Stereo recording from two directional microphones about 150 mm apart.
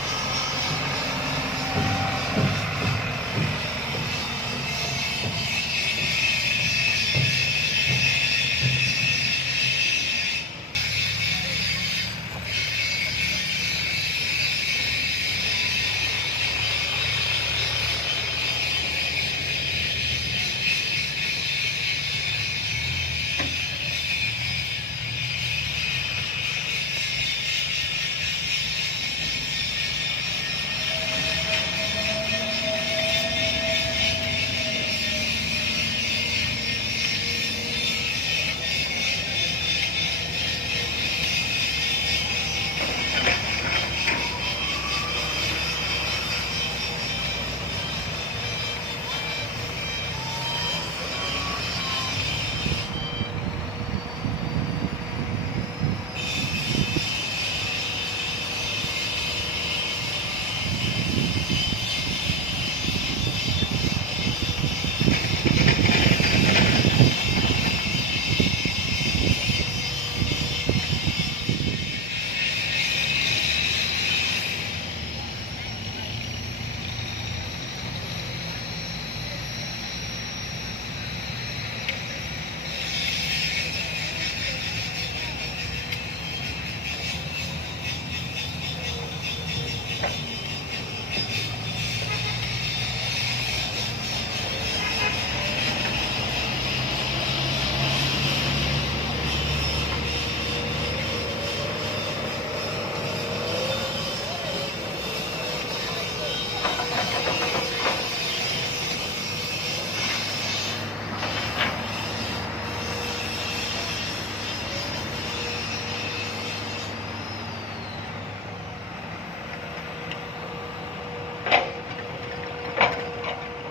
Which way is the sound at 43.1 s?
70° left (ahead or behind).